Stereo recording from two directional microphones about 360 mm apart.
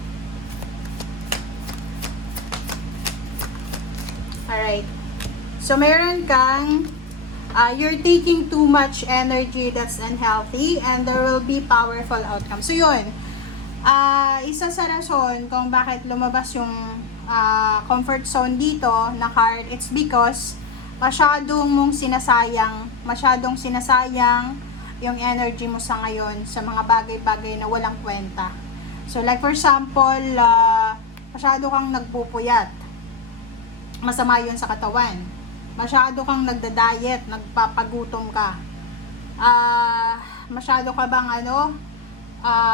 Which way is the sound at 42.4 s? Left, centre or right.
Centre.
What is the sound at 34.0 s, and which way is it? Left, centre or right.
A woman's voice, centre.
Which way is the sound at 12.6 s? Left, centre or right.
Centre.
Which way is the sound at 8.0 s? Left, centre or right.
Centre.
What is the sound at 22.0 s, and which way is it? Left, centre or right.
A woman's voice, centre.